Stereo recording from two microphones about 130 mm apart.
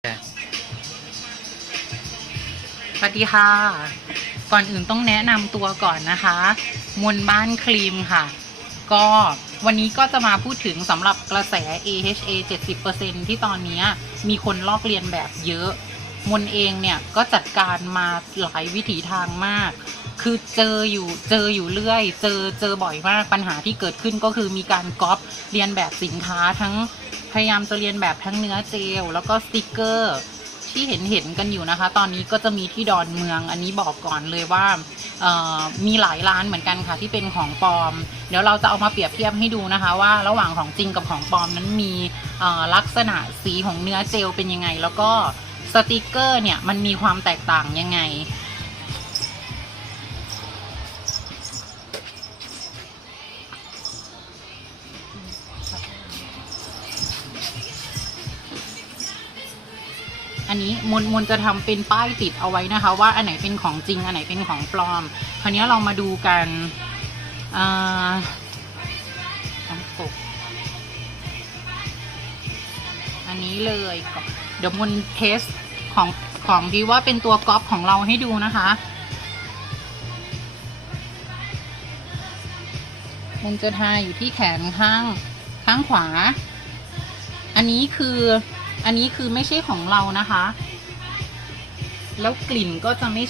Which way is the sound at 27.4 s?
15° right (ahead or behind).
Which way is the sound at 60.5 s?
Centre (ahead or behind).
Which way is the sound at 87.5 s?
35° left (ahead or behind).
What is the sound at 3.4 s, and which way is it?
Speech, 25° right (ahead or behind).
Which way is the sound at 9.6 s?
5° left (ahead or behind).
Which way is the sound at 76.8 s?
5° left (ahead or behind).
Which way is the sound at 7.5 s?
Centre (ahead or behind).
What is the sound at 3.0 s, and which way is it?
Speech, 10° right (ahead or behind).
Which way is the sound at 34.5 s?
10° right (ahead or behind).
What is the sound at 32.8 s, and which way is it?
Speech, 20° right (ahead or behind).